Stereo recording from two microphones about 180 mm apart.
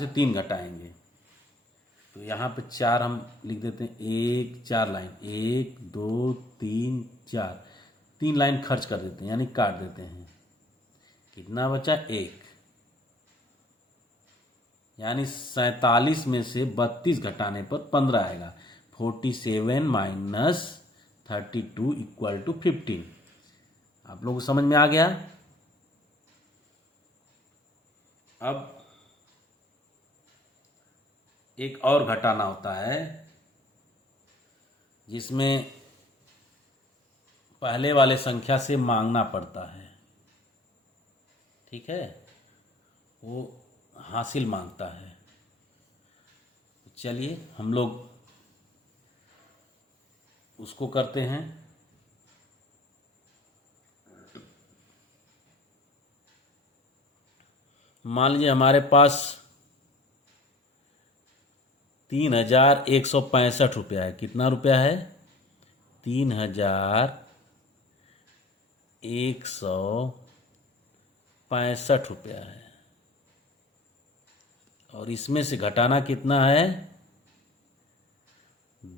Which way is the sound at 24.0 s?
20° left (ahead or behind).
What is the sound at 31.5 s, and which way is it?
Speech, 10° left (ahead or behind).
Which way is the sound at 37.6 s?
25° left (ahead or behind).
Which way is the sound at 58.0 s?
35° left (ahead or behind).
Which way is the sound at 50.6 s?
30° left (ahead or behind).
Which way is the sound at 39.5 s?
40° left (ahead or behind).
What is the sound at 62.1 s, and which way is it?
Speech, 35° left (ahead or behind).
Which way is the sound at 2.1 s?
15° left (ahead or behind).